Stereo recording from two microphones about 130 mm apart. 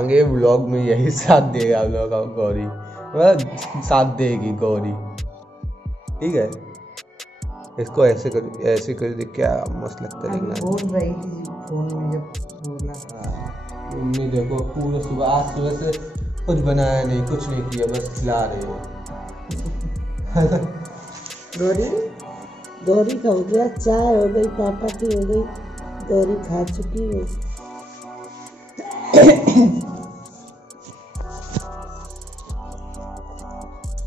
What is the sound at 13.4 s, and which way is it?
Speech, centre (ahead or behind).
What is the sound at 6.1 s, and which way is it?
Speech, 10° left (ahead or behind).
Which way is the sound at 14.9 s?
40° right (ahead or behind).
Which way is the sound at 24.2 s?
Centre (ahead or behind).